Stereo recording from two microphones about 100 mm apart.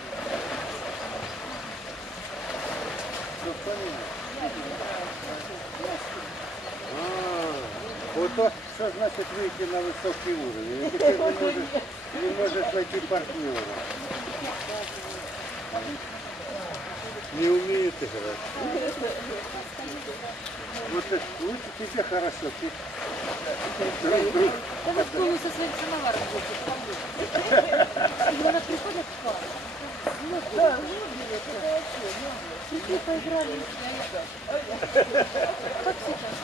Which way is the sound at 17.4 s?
25° left (ahead or behind).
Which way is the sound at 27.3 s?
40° left (ahead or behind).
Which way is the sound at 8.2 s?
35° left (ahead or behind).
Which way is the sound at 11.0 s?
35° left (ahead or behind).